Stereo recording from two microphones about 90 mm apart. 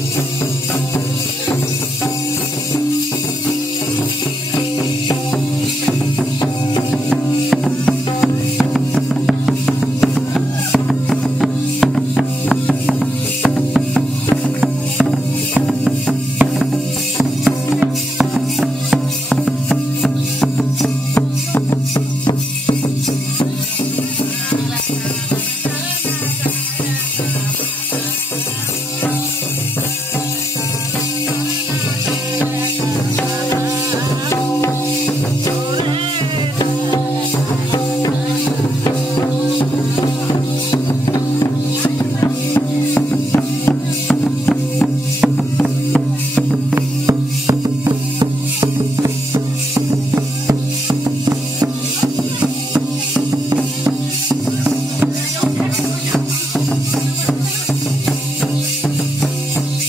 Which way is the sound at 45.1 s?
5° right (ahead or behind).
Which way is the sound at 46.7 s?
30° right (ahead or behind).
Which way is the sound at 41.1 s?
50° left (ahead or behind).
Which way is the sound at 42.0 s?
30° left (ahead or behind).